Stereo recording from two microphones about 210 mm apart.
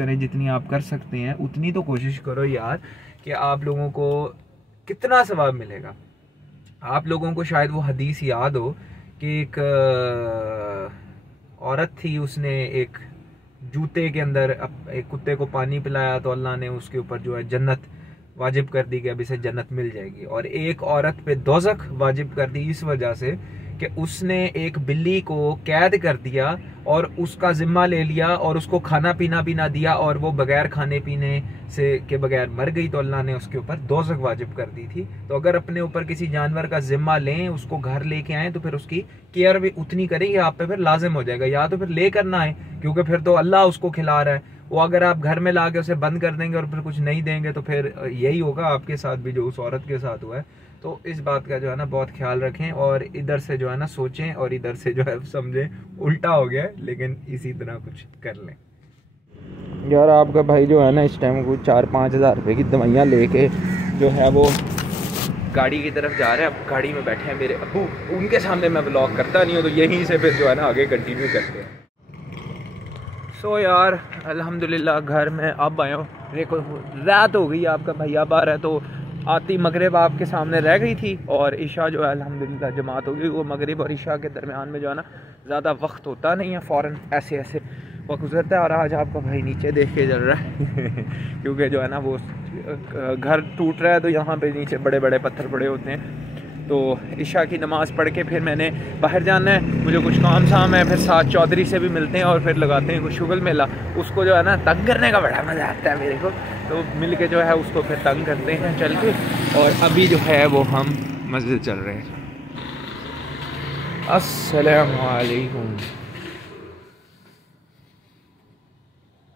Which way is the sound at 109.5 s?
45° right (ahead or behind).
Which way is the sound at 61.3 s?
15° right (ahead or behind).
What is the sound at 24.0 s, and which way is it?
Speech, centre (ahead or behind).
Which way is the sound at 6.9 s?
Centre (ahead or behind).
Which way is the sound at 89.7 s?
65° left (ahead or behind).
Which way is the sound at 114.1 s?
15° right (ahead or behind).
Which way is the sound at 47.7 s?
Centre (ahead or behind).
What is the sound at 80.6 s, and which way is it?
A man's voice, centre (ahead or behind).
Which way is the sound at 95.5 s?
5° right (ahead or behind).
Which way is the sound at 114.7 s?
Centre (ahead or behind).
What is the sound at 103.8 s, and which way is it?
Speech, 10° right (ahead or behind).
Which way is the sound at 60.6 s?
30° right (ahead or behind).